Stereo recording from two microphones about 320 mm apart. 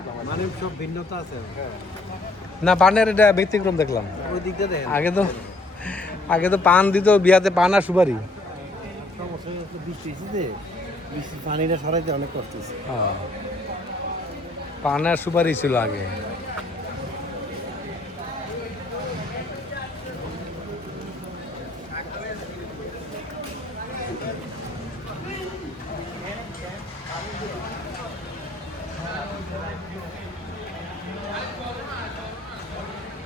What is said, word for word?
মানে সব ভিন্নতা আছে না, পানের এটা ব্যতিক্রম দেখলাম। ওই দিকটা দেখেন, আগে তো আগে তো পান দিত বিয়াতে, পান আর সুপারি। পানিটা সরাইতে অনেক কষ্ট হচ্ছে। পান আর সুপারি ছিল আগে।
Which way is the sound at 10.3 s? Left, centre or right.
Right.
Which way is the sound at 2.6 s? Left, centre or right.
Centre.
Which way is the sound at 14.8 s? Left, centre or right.
Centre.